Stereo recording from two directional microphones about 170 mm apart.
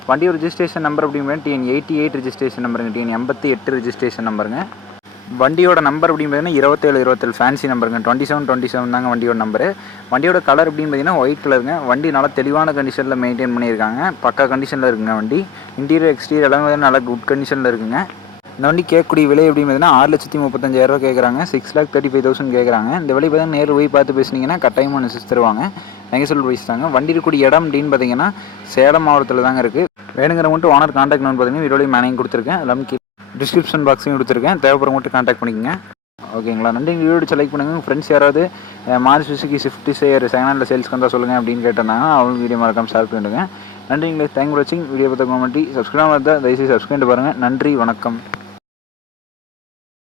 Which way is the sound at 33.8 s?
50° left (ahead or behind).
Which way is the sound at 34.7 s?
35° left (ahead or behind).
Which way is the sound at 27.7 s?
55° left (ahead or behind).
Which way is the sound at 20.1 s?
55° left (ahead or behind).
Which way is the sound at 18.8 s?
55° left (ahead or behind).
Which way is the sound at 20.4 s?
30° left (ahead or behind).